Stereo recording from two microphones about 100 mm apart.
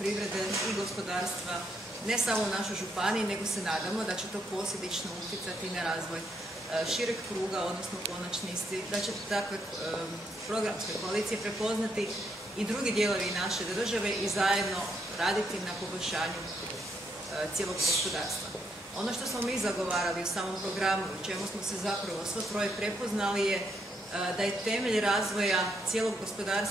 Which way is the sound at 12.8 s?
Centre (ahead or behind).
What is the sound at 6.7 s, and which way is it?
A woman's voice, centre (ahead or behind).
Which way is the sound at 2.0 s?
5° right (ahead or behind).